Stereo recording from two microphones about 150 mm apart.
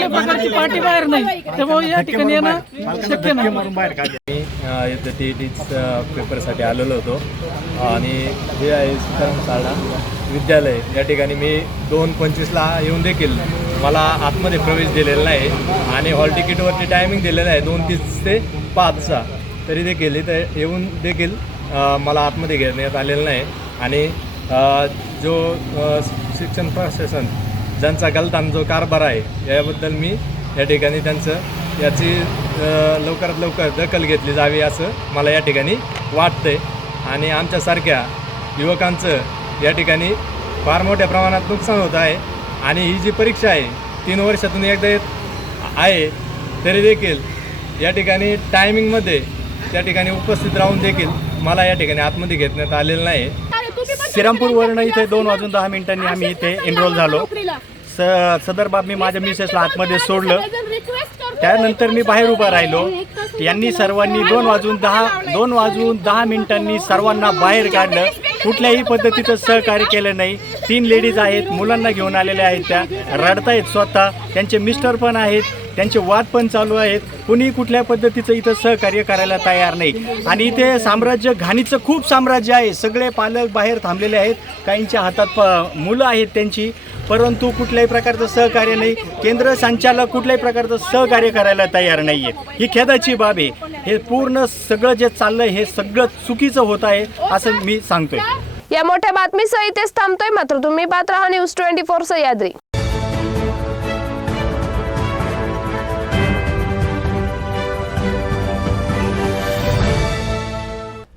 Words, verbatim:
प्रकारची पार्टी बाहेर नाही, त्यामुळे या ठिकाणी येणं शक्य नाही. मी टीईटीच पेपरसाठी आलेलो होतो आणि हे आहे सीताराम सारडा विद्यालय. या ठिकाणी मी दोन पंचवीसला येऊन देखील मला आतमध्ये प्रवेश दिलेला नाही आणि हॉल तिकीटवरती टायमिंग दिलेलं आहे दोन तीस ते पाचचा, तरी देखील इथं येऊन देखील मला आतमध्ये घेण्यात आलेलं नाही. आणि जो शिक्षण प्रशासन ज्यांचा गलतान जो कारभार आहे याबद्दल मी या ठिकाणी त्यांचं याची लवकरात लवकर दखल घेतली जावी असं मला या ठिकाणी वाटतंय. आणि आमच्यासारख्या युवकांचं या ठिकाणी फार मोठ्या प्रमाणात नुकसान होत आहे. आणि ही जी परीक्षा आहे तीन वर्षातून एकदा येत आहे, तरी देखील या ठिकाणी टायमिंगमध्ये त्या ठिकाणी उपस्थित राहून देखील मला या ठिकाणी आतमध्ये घेण्यात आलेलं नाही. श्रीरामपूरवरून इथे दोन वाजून दहा मिनिटांनी आम्ही इथे एनरोल झालो. स सदर बाब मी माझ्या मिसेसला आतमध्ये सोडलं, त्यानंतर मी बाहेर उभा राहिलो. यांनी सर्वांनी दोन वाजून दहा दोन वाजून दहा मिनिटांनी सर्वांना बाहेर काढलं. कुठल्याही पद्धतीचं सहकार्य केलं नाही. तीन लेडीज आहेत, मुलांना घेऊन आलेल्या आहेत, त्या रडतायत स्वतः, त्यांचे मिस्टर पण आहेत, त्यांचे वाद पण चालू आहेत. कुणी कुठल्या पद्धतीचं इथं सहकार्य करायला तयार नाही. आणि इथे साम्राज्य घाणीचं खूप साम्राज्य आहे. सगळे पालक बाहेर थांबलेले आहेत, काहींच्या हातात प मुलं आहेत त्यांची, परंतु कुठल्याही प्रकारचं सहकार्य नाही. केंद्र संचालक कुठल्याही प्रकारचं सहकार्य करायला तयार नाही आहे. ही खेदाची बाब आहे. हे पूर्ण सगळं जे चाललंय हे सगळं चुकीचं होत आहे असं मी सांगतोय. या मोठ्या बातमीसह इथेच थांबतोय, मात्र तुम्ही पाहत राहा न्यूज ट्वेंटी फोर सह्याद्री.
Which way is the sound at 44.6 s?
15° left (ahead or behind).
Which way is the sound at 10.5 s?
10° left (ahead or behind).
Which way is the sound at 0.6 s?
Centre (ahead or behind).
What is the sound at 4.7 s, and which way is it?
Speech, 10° left (ahead or behind).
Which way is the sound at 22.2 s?
15° left (ahead or behind).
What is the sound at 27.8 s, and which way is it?
Speech, 15° left (ahead or behind).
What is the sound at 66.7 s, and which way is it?
Speech, 10° left (ahead or behind).